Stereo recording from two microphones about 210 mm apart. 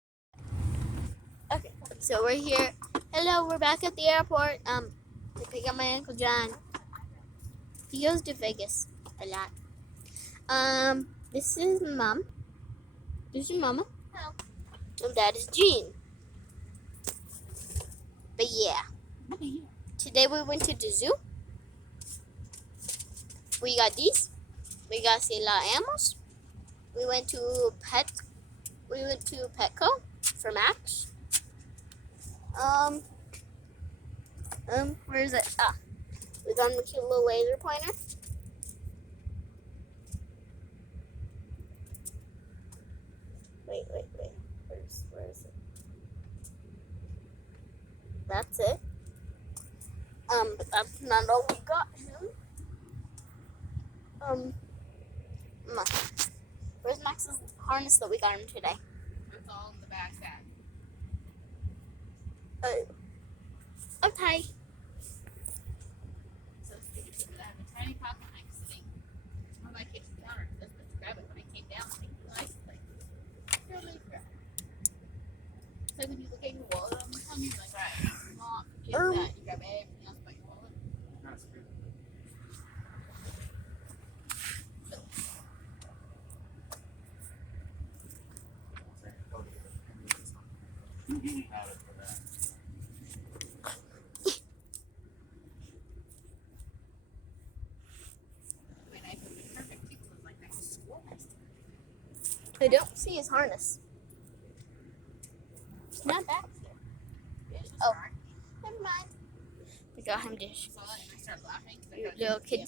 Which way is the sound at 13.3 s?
25° left (ahead or behind).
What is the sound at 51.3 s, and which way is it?
A woman's voice, 10° right (ahead or behind).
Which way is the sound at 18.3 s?
Centre (ahead or behind).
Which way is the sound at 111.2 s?
40° right (ahead or behind).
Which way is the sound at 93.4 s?
10° left (ahead or behind).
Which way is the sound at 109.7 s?
Centre (ahead or behind).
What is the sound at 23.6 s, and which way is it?
A woman's voice, centre (ahead or behind).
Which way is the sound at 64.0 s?
40° right (ahead or behind).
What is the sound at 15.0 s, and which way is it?
A child's voice, 5° left (ahead or behind).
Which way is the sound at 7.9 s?
5° left (ahead or behind).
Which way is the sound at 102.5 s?
45° right (ahead or behind).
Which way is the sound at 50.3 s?
10° left (ahead or behind).